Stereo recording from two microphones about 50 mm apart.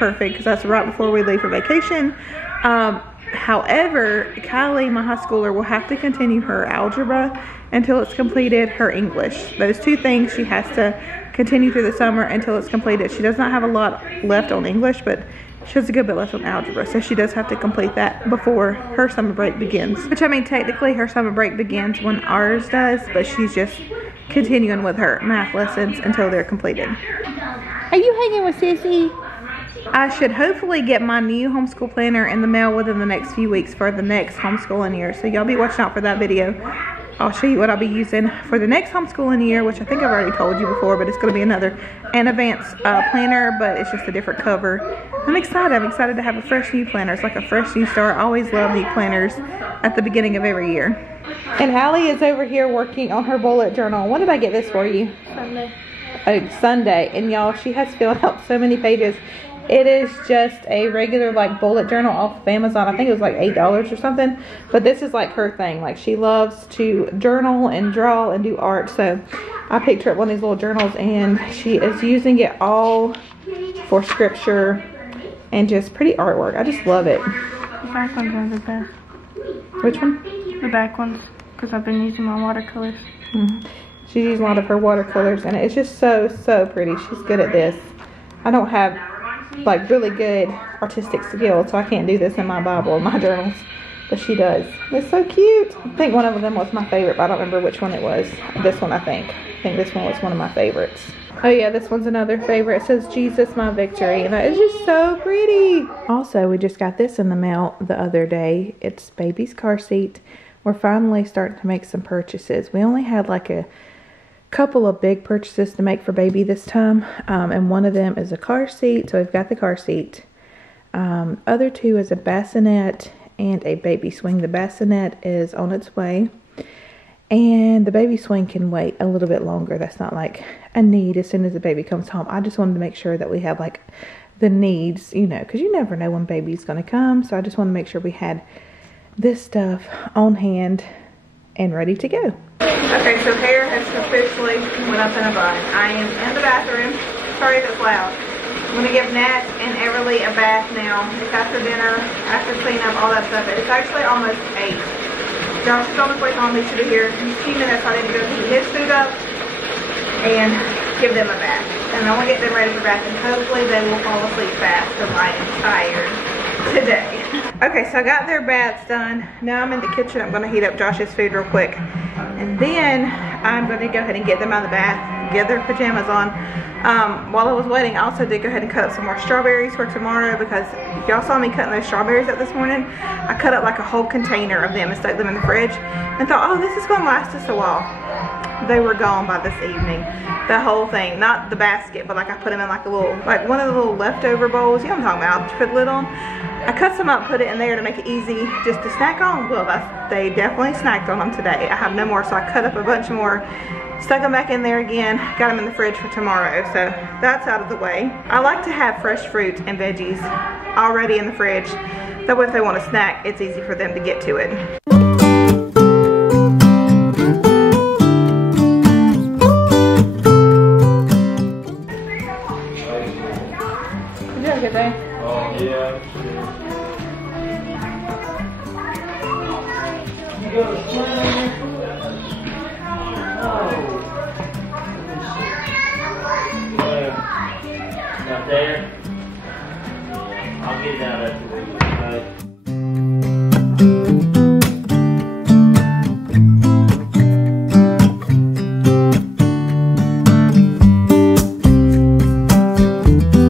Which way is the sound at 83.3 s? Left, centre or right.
Centre.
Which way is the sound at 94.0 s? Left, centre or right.
Right.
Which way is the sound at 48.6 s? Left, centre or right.
Left.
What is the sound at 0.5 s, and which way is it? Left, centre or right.
A woman's voice, centre.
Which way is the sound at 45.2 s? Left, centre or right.
Left.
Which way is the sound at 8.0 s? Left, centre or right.
Left.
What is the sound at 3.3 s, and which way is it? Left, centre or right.
A woman's voice, centre.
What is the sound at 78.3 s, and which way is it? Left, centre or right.
Speech, left.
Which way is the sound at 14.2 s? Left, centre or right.
Left.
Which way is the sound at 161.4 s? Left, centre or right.
Left.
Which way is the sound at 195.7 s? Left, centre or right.
Centre.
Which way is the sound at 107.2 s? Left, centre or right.
Centre.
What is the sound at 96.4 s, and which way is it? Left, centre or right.
Speech, left.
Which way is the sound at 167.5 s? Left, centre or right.
Centre.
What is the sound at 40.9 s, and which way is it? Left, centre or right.
A woman's voice, centre.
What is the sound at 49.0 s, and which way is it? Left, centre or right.
A woman's voice, centre.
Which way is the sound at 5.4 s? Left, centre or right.
Centre.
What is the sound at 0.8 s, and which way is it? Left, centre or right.
Speech, left.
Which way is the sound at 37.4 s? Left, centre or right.
Left.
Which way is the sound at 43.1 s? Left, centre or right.
Left.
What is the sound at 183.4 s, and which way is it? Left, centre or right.
A woman's voice, centre.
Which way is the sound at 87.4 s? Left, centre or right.
Right.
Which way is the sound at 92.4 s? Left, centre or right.
Centre.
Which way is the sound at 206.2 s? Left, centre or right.
Left.